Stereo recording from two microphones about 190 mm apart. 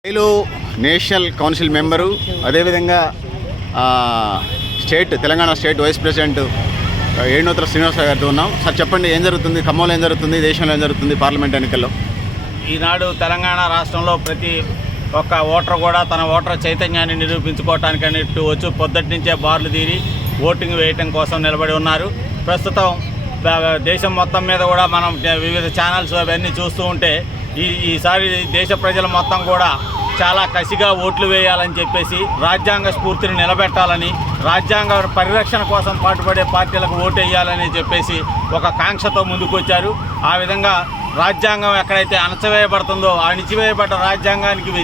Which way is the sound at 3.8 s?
Centre (ahead or behind).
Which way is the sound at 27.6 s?
5° left (ahead or behind).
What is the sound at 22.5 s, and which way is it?
Speech, 5° left (ahead or behind).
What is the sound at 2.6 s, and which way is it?
Speech, 15° left (ahead or behind).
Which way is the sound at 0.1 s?
Centre (ahead or behind).